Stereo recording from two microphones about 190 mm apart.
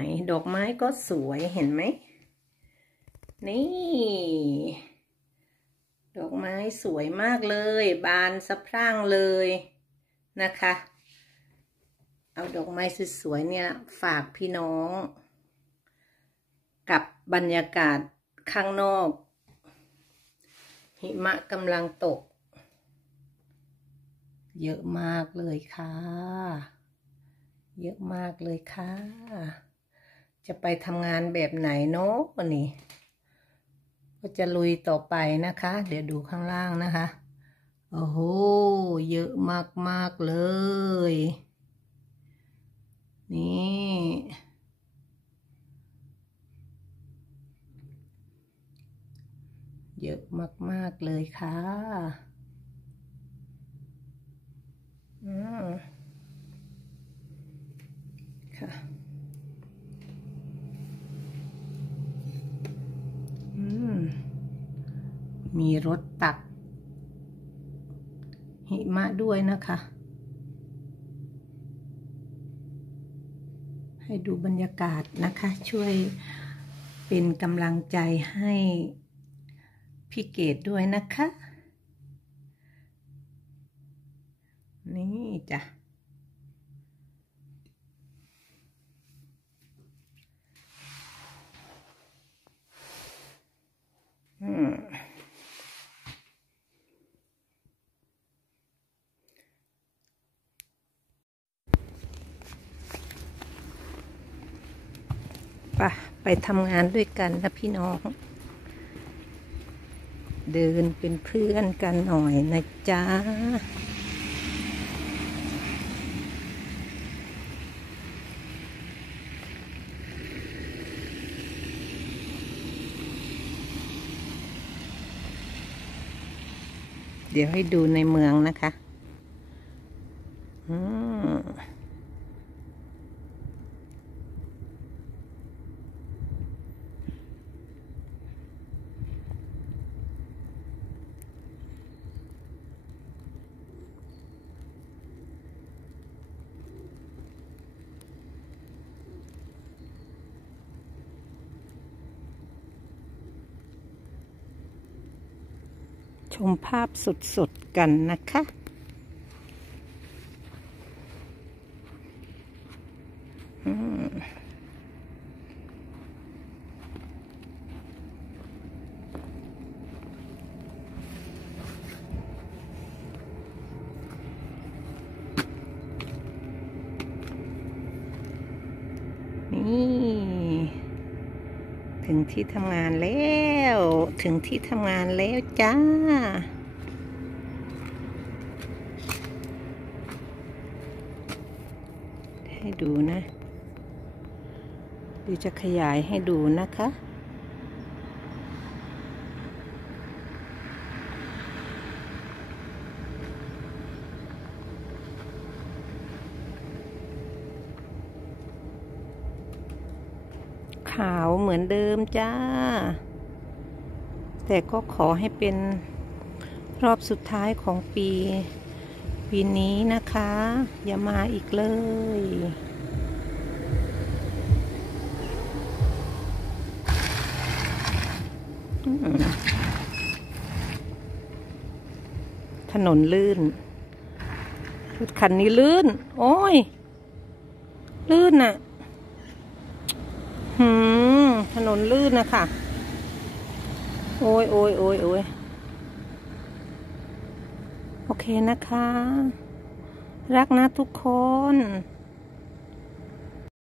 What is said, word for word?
ดอกไม้ก็สวยเห็นไหมนี่ดอกไม้สวยมากเลยบานสะพรั่งเลยนะคะเอาดอกไม้สวยๆเนี่ยฝากพี่น้องกับบรรยากาศข้างนอกหิมะกำลังตกเยอะมากเลยค่ะเยอะมากเลยค่ะจะไปทำงานแบบไหนเนาะวันนี้ก็จะลุยต่อไปนะคะเดี๋ยวดูข้างล่างนะคะโอ้โหเยอะมากๆเลยนี่เยอะมากๆเลยค่ะอืมค่ะอืมมีรถตักหิมะด้วยนะคะให้ดูบรรยากาศนะคะช่วยเป็นกำลังใจให้พี่เกดด้วยนะคะนี่จ้ะอืมไปไปทำงานด้วยกันนะพี่น้องเดินเป็นเพื่อนกันหน่อยนะจ๊ะเดี๋ยวให้ดูในเมืองนะคะอืมชมภาพสดๆกันนะคะอืมนี่ถึงที่ทำงานแล้วถึงที่ทำงานแล้วจ้าให้ดูนะเดี๋ยวจะขยายให้ดูนะคะขาวเหมือนเดิมจ้าแต่ก็ขอให้เป็นรอบสุดท้ายของปีปีนี้นะคะอย่ามาอีกเลยถนนลื่นรถคันนี้ลื่นโอ้ยลื่นน่ะหืมถนนลื่นนะคะโอ้ยโอ้ยโอ้ยโอ้ยโอเคนะคะรักนะทุกคน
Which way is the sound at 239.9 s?
10° right (ahead or behind).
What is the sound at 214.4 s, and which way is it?
Speech, 5° right (ahead or behind).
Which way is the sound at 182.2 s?
Centre (ahead or behind).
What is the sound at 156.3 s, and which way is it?
A woman's voice, 10° right (ahead or behind).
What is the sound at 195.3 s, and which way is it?
Speech, 5° right (ahead or behind).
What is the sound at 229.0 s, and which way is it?
Wild animals, 5° right (ahead or behind).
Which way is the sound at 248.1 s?
10° right (ahead or behind).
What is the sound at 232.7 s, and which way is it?
Speech, 5° right (ahead or behind).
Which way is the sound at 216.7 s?
Centre (ahead or behind).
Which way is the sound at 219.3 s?
Centre (ahead or behind).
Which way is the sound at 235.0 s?
10° right (ahead or behind).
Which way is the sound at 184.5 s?
Centre (ahead or behind).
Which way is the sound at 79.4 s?
5° left (ahead or behind).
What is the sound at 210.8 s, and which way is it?
Speech, 10° right (ahead or behind).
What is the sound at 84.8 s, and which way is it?
Speech, centre (ahead or behind).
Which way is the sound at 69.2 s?
5° left (ahead or behind).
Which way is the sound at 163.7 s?
5° right (ahead or behind).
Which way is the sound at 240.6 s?
10° right (ahead or behind).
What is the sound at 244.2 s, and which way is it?
Speech, 10° right (ahead or behind).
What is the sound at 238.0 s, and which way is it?
Speech, 10° right (ahead or behind).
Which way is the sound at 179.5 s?
Centre (ahead or behind).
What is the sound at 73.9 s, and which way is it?
Speech, 10° left (ahead or behind).